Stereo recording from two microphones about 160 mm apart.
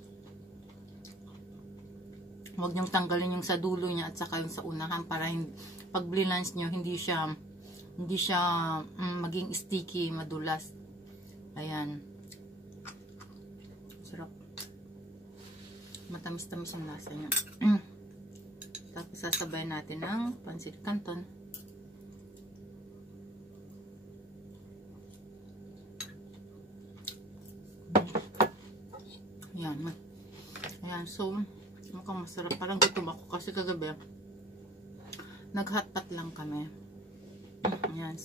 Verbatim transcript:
Huwag niyong tanggalin yung sa dulo niya at saka yung sa unahan para hindi, pag blinance nyo, hindi siya hindi siya mm, maging sticky, madulas. Ayan. Sarap. Matamis-tamis yung lasa niya. Tapos sasabayan natin ng pansit canton. Ayan. Ayan. So, mukhang masarap. Parang gutom ako kasi kagabi nag-hotpot lang kami. Ayan.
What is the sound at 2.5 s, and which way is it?
A woman's voice, 20° left (ahead or behind).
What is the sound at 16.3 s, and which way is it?
A woman's voice, 15° left (ahead or behind).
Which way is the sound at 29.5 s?
20° left (ahead or behind).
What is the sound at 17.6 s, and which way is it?
Cutlery, 20° left (ahead or behind).